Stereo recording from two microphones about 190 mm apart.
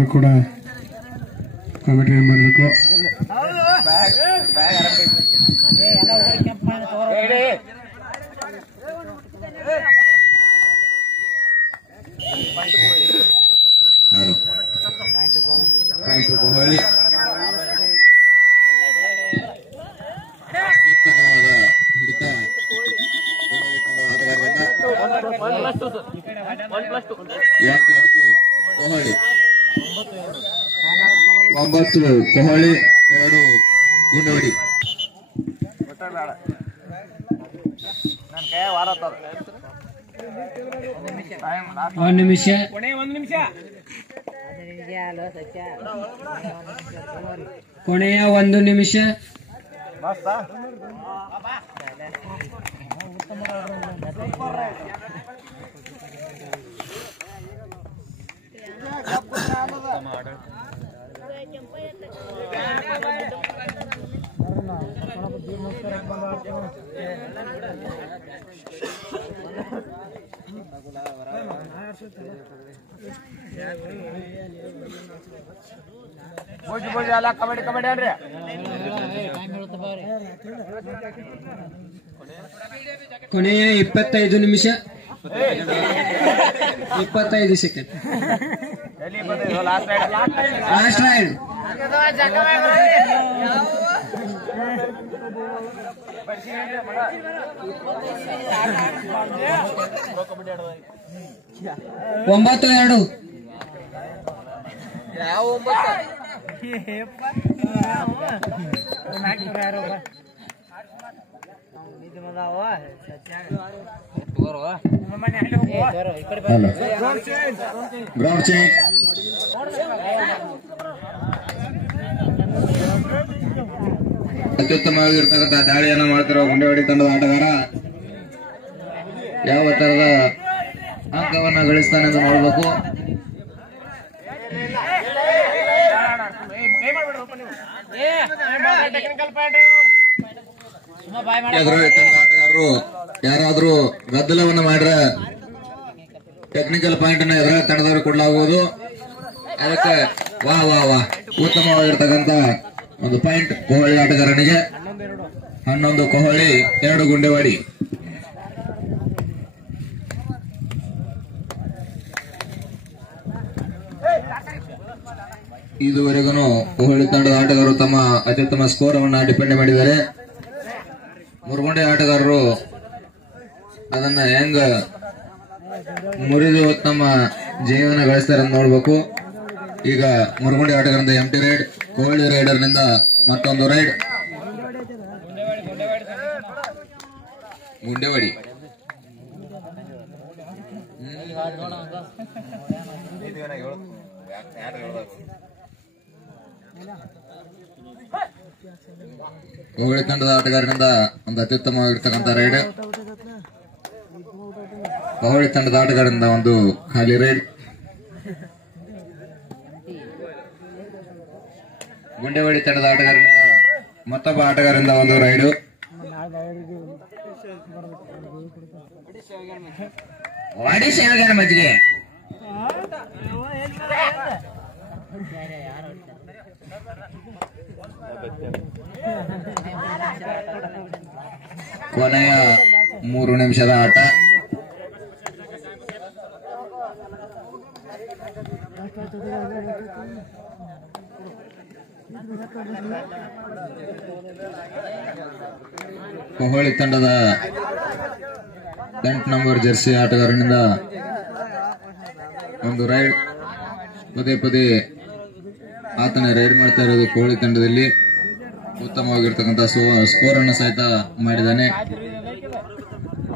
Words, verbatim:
కూడా కమిటీ మెంబర్లకు ಒಂಬತ್ತು ಕೊಹಳಿ ಎರಡು ಗುಂಡವಡಿ ಒಂದು ನಿಮಿಷ ಒಂದು ನಿಮಿಷ ಕೊನೆಯ ಒಂದು ನಿಮಿಷ ಕಬಡ್ಡಿ ಕಬಡ್ಡಿ ಅನ್ರಿ ಕೊನೆಯ ಇಪ್ಪತ್ತೈದು ನಿಮಿಷ ಇಪ್ಪತ್ತೈದು ಸೆಕೆಂಡ್ ಲಾಸ್ಟ್ ರೈಡ್ ಒಂಬತ್ತು ಎರಡು ಯಾವ ಒಂಬತ್ತು ಗ್ರೌಂಡ್ ಚೇಂಜ್ ಅತ್ಯುತ್ತಮವಾಗಿರ್ತಕ್ಕಂಥ ದಾಳಿಯನ್ನ ಮಾಡ್ತಿರುವ ಗುಂಡೇವಾಡಿ ತಂಡದ ಆಟಗಾರ ಯಾವ ತರದ ಅಂಕವನ್ನ ಗಳಿಸ್ತಾನೆ ಅಂತ ನೋಡಬೇಕು. ಆಟಗಾರರು ಯಾರಾದ್ರೂ ಗದ್ದಲವನ್ನ ಮಾಡ್ರೆ ಟೆಕ್ನಿಕಲ್ ಪಾಯಿಂಟ್ ಅನ್ನ ಎದುರ ತಂಡದವರು ಕೊಡಲಾಗುವುದು. ಅದಕ್ಕೆ ವಾ ವಾ ವಾ ಉತ್ತಮವಾಗಿರ್ತಕ್ಕಂಥ ಒಂದು ಪಾಯಿಂಟ್ ಕೊಹಳಿ ಆಟಗಾರನಿಗೆ. ಹನ್ನೊಂದು ಕೊಹಳಿ ಎರಡು ಗುಂಡೇವಾಡಿ. ಇದುವರೆಗೂ ಕೊಹಳಿ ತಂಡದ ಆಟಗಾರರು ತಮ್ಮ ಅತ್ಯುತ್ತಮ ಸ್ಕೋರ್ ಅನ್ನ ಡಿಪೆಂಡ್ ಮಾಡಿದ್ದಾರೆ. ಮುರುಗುಂಡೆ ಆಟಗಾರರು ಅದನ್ನ ಹೆಂಗ ಮುರಿದು ತಮ್ಮ ಜೀವನ ಗಳಿಸ್ತಾರೆ ಅಂತ ನೋಡ್ಬೇಕು. ಈಗ ಮುರುಗುಂಡೆ ಆಟಗಾರರಿಂದ ಎಂಟಿ ರೈಡ್, ಕೊಹಳಿ ರೈಡರ್ ನಿಂದ ಮತ್ತೊಂದು ರೈಡ್. ಗುಂಡೇವಾಡಿ ಕೊಹಳಿ ತಂಡದ ಆಟಗಾರರಿಂದ ಒಂದು ಅತ್ಯುತ್ತಮವಾಗಿರ್ತಕ್ಕಂಥ ರೈಡ್. ಕೊಹಳಿ ತಂಡದ ಆಟಗಾರರಿಂದ ಒಂದು ಖಾಲಿ ರೈಡ್. ಗುಂಡೇವಾಡಿ ತಂಡದ ಆಟಗಾರರಿಂದ ಮತ್ತೊಬ್ಬ ಆಟಗಾರರಿಂದ ಒಂದು ರೈಡು. ಮಜ್ಜಿಗೆ ಕೊನೆಯ ಮೂರು ನಿಮಿಷದ ಆಟ. ಕೊಹಳಿ ತಂಡದ ಎಂಟು ನಂಬರ್ ಜರ್ಸಿ ಆಟಗಾರನಿಂದ ಒಂದು ರೈಡ್. ಪದೇ ಪದೇ ಆತನ ರೈಡ್ ಮಾಡ್ತಾ ಇರೋದು ಕೊಹಳಿ ತಂಡದಲ್ಲಿ. ಉತ್ತಮವಾಗಿರ್ತಕ್ಕಂಥ ಸ್ಕೋರ್ ಅನ್ನು ಸಹಿತ ಮಾಡಿದ್ದಾನೆ.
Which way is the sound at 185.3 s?
40° right (ahead or behind).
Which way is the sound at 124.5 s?
35° left (ahead or behind).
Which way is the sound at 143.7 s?
65° left (ahead or behind).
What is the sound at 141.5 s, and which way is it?
Speech, 65° left (ahead or behind).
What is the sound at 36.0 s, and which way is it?
Speech, 15° left (ahead or behind).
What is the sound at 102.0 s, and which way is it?
A man's voice, 40° left (ahead or behind).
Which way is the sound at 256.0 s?
65° left (ahead or behind).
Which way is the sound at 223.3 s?
35° left (ahead or behind).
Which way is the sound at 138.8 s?
40° right (ahead or behind).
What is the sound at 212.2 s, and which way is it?
Speech, 35° left (ahead or behind).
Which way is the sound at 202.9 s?
55° left (ahead or behind).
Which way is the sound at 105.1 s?
50° right (ahead or behind).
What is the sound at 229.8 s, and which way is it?
Speech, 30° left (ahead or behind).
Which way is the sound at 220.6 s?
35° left (ahead or behind).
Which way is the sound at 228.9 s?
25° left (ahead or behind).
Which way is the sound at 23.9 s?
65° left (ahead or behind).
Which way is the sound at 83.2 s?
65° left (ahead or behind).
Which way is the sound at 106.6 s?
45° left (ahead or behind).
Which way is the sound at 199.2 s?
60° left (ahead or behind).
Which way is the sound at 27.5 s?
65° left (ahead or behind).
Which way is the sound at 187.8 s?
65° left (ahead or behind).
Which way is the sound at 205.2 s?
50° left (ahead or behind).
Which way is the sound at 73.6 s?
65° left (ahead or behind).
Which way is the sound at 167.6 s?
25° left (ahead or behind).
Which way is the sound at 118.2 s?
45° left (ahead or behind).